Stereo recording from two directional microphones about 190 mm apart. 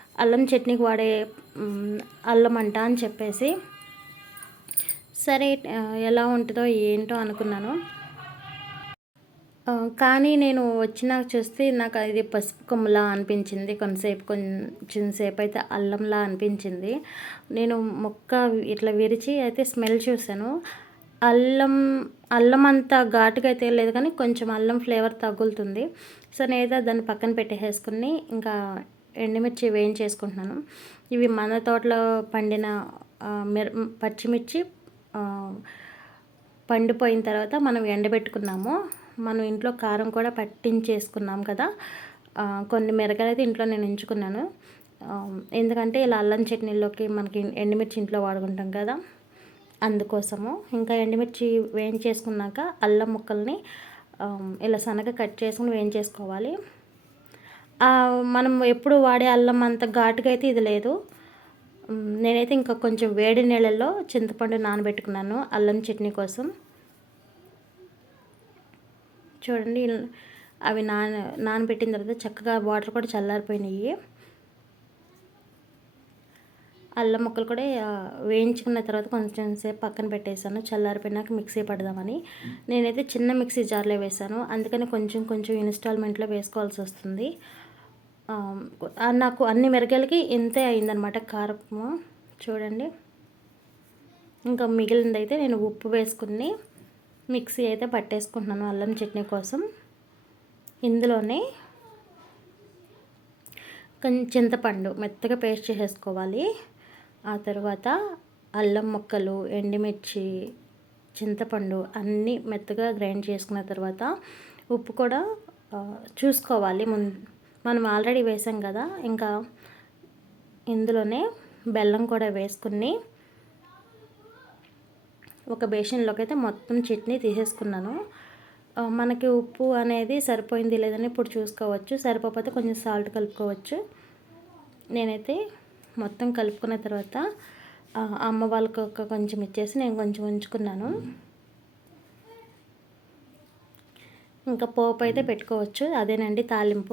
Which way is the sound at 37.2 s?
5° right (ahead or behind).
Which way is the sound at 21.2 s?
10° right (ahead or behind).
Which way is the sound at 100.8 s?
10° right (ahead or behind).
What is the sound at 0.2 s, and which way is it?
A woman's voice, 10° right (ahead or behind).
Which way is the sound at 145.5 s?
5° right (ahead or behind).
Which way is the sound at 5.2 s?
5° right (ahead or behind).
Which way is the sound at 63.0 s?
5° right (ahead or behind).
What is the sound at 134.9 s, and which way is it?
A woman's voice, 5° right (ahead or behind).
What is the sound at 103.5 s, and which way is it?
A woman's voice, 10° right (ahead or behind).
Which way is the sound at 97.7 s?
10° right (ahead or behind).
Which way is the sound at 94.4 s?
10° right (ahead or behind).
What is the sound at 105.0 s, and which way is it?
A woman's voice, 5° right (ahead or behind).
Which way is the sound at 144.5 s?
5° right (ahead or behind).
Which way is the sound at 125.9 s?
5° right (ahead or behind).